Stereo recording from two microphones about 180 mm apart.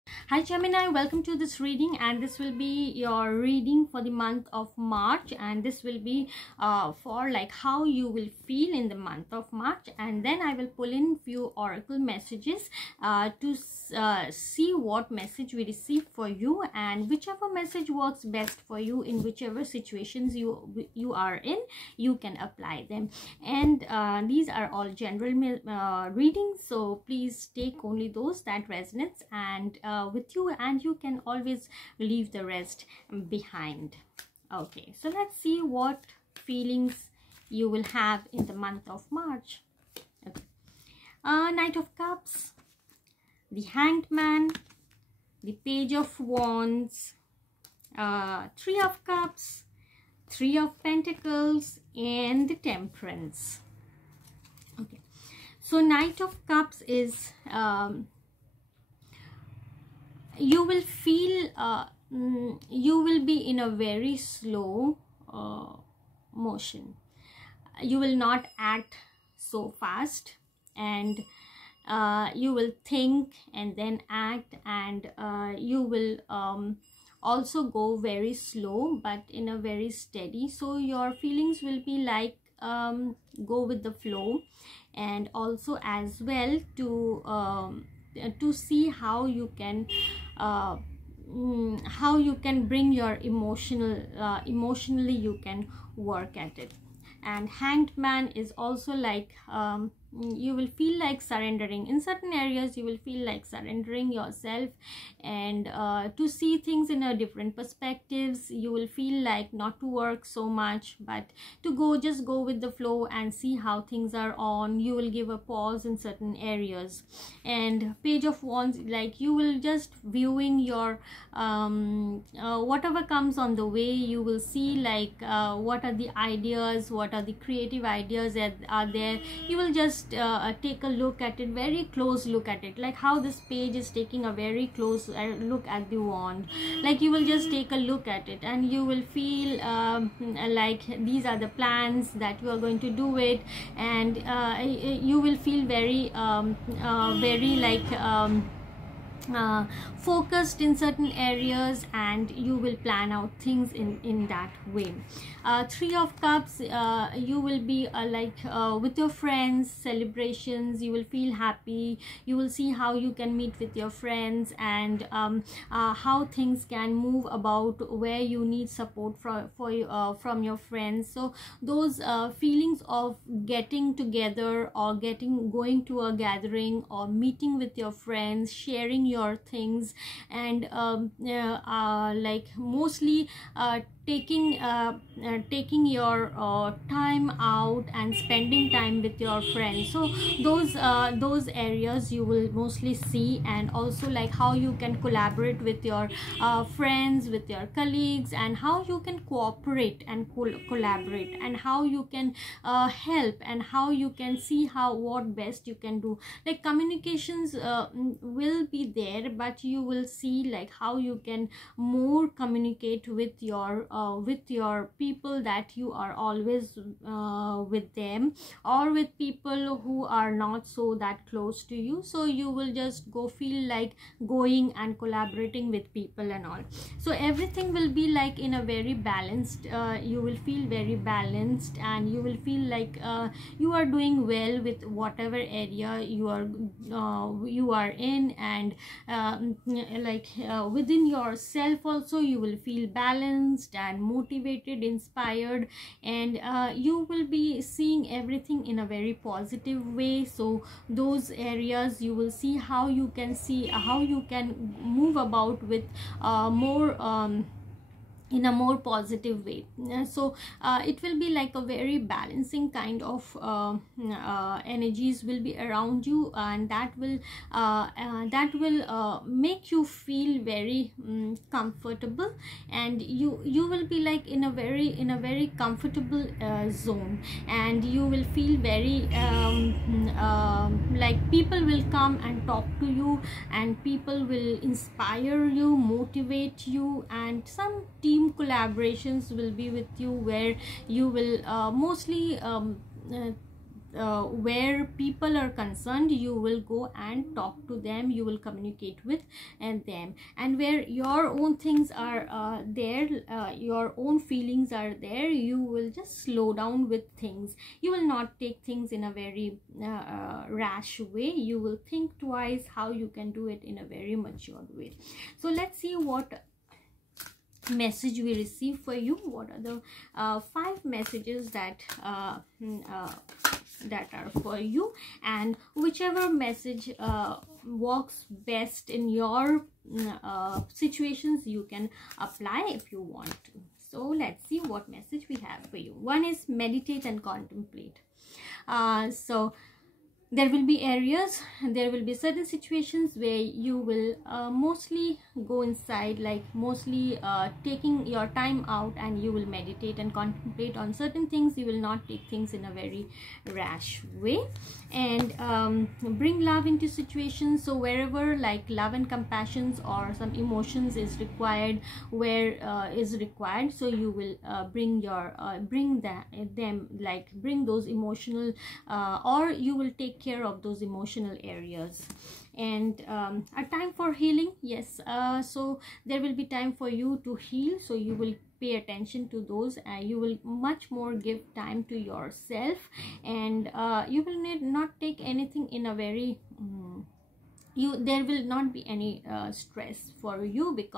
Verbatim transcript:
Hi Gemini, welcome to this reading, and this will be your reading for the month of March, and this will be uh, for like how you will feel in the month of March, and then I will pull in few oracle messages uh, to uh, see what message we receive for you, and whichever message works best for you in whichever situations you you are in, you can apply them. And uh, these are all general uh, readings, so please take only those that resonates and uh, with you, and you can always leave the rest behind. Okay, so let's see what feelings you will have in the month of March. Okay. uh, Knight of Cups, the Hanged Man, the Page of Wands, uh, Three of Cups, Three of Pentacles, and the Temperance. Okay, so Knight of Cups is um, you will feel uh, you will be in a very slow uh, motion. You will not act so fast, and uh, you will think and then act, and uh, you will um, also go very slow but in a very steady. So your feelings will be like um, go with the flow, and also as well to um, to see how you can uh, how you can bring your emotional uh, emotionally you can work at it. And Hanged Man is also like um, you will feel like surrendering in certain areas. You will feel like surrendering yourself, and uh, to see things in a different perspectives. You will feel like not to work so much, but to go just go with the flow and see how things are on. You will give a pause in certain areas. And Page of Wands, like you will just viewing your um, uh, whatever comes on the way. You will see like uh, what are the ideas, what are the creative ideas that are there. You will just Uh, take a look at it, very close look at it, like how this page is taking a very close uh, look at the wand. Like you will just take a look at it, and you will feel uh, like these are the plans that you are going to do it, and uh, you will feel very um, uh, very like um, uh, focused in certain areas, and you will plan out things in in that way. Uh, Three of Cups, uh, you will be uh, like uh, with your friends, celebrations. You will feel happy. You will see how you can meet with your friends, and um, uh, how things can move about, where you need support from for uh, from your friends. So those uh, feelings of getting together, or getting going to a gathering, or meeting with your friends, sharing your things, and um, uh, uh, like mostly uh, taking uh, uh, taking your uh, time out and spending time with your friends. So those uh, those areas you will mostly see, and also like how you can collaborate with your uh, friends, with your colleagues, and how you can cooperate and col collaborate and how you can uh, help, and how you can see how what best you can do. Like communications uh, will be there, but you will see like how you can more communicate with your uh, with your people that you are always uh, with them, or with people who are not so that close to you. So you will just go feel like going and collaborating with people and all. So everything will be like in a very balanced, uh, you will feel very balanced, and you will feel like uh, you are doing well with whatever area you are uh, you are in, and uh, like uh, within yourself also you will feel balanced and motivated, inspired, and uh, you will be seeing everything in a very positive way. So those areas you will see how you can see how you can move about with uh, more um, in a more positive way. So uh, it will be like a very balancing kind of uh, uh, energies will be around you, and that will uh, uh, that will uh, make you feel very um, comfortable, and you you will be like in a very in a very comfortable uh, zone, and you will feel very um, uh, like people will come and talk to you, and people will inspire you, motivate you, and some team collaborations will be with you where you will uh, mostly um, uh, Uh, where people are concerned, you will go and talk to them, you will communicate with and them, and where your own things are uh, there, uh, your own feelings are there, you will just slow down with things. You will not take things in a very uh, uh, rash way. You will think twice how you can do it in a very mature way. So let's see what message we receive for you. What are the uh, five messages that uh, uh, that are for you, and whichever message uh, works best in your uh, situations you can apply if you want to. So let's see what message we have for you. One is meditate and contemplate. Uh, so there will be areas, there will be certain situations where you will uh, mostly go inside, like mostly uh, taking your time out, and you will meditate and contemplate on certain things. You will not take things in a very rash way, and um, bring love into situations. So wherever like love and compassion or some emotions is required, where uh, is required, so you will uh, bring your uh, bring that them like bring those emotional uh, or you will take care of those emotional areas. And um, a time for healing. Yes, uh, so there will be time for you to heal, so you will pay attention to those, and uh, you will much more give time to yourself, and uh, you will need not take anything in a very um, you there will not be any uh, stress for you, because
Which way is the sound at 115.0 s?
5° left (ahead or behind).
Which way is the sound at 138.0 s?
5° left (ahead or behind).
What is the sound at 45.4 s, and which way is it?
A woman's voice, 5° left (ahead or behind).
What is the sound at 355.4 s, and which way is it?
A woman's voice, 10° left (ahead or behind).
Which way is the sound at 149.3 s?
5° left (ahead or behind).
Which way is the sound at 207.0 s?
Centre (ahead or behind).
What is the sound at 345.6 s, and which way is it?
A woman's voice, 5° left (ahead or behind).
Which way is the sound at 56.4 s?
5° left (ahead or behind).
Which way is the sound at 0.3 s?
5° left (ahead or behind).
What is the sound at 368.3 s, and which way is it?
Speech, 5° left (ahead or behind).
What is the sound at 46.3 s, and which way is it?
A woman's voice, 10° left (ahead or behind).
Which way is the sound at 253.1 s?
Centre (ahead or behind).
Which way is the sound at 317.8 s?
Centre (ahead or behind).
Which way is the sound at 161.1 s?
5° left (ahead or behind).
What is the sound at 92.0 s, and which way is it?
Speech, 5° left (ahead or behind).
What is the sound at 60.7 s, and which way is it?
A woman's voice, centre (ahead or behind).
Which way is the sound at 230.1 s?
Centre (ahead or behind).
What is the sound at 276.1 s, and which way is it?
A woman's voice, centre (ahead or behind).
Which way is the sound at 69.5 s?
5° left (ahead or behind).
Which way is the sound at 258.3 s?
Centre (ahead or behind).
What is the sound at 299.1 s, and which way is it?
A woman's voice, centre (ahead or behind).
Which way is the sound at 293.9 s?
Centre (ahead or behind).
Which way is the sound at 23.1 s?
5° left (ahead or behind).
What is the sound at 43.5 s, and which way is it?
A woman's voice, 5° left (ahead or behind).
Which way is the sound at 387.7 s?
5° left (ahead or behind).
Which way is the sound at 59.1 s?
5° left (ahead or behind).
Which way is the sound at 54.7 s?
5° left (ahead or behind).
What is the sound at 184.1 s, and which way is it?
A woman's voice, centre (ahead or behind).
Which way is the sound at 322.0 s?
5° left (ahead or behind).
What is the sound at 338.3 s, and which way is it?
A woman's voice, 5° left (ahead or behind).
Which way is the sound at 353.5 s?
10° left (ahead or behind).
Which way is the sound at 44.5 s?
5° right (ahead or behind).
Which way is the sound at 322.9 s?
5° left (ahead or behind).